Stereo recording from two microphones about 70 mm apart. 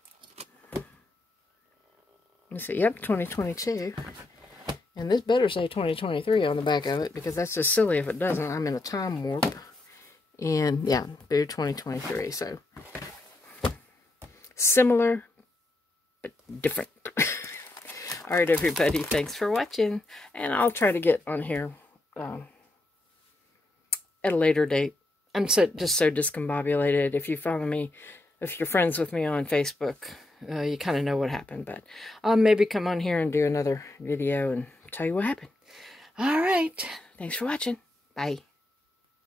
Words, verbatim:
Let's see, yep, twenty twenty-two. And this better say twenty twenty-three on the back of it, because that's just silly if it doesn't. I'm in a time warp. And, yeah, Boo twenty twenty-three. So, similar, but different. Alright, everybody, thanks for watching. And I'll try to get on here um, at a later date. I'm so, just so discombobulated. If you follow me, if you're friends with me on Facebook, uh, you kind of know what happened. But I'll maybe come on here and do another video and tell you what happened. Alright, thanks for watching. Bye.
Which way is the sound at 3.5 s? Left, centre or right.
Left.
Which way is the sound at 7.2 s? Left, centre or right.
Left.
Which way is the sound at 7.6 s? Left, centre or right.
Left.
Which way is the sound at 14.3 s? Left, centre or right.
Left.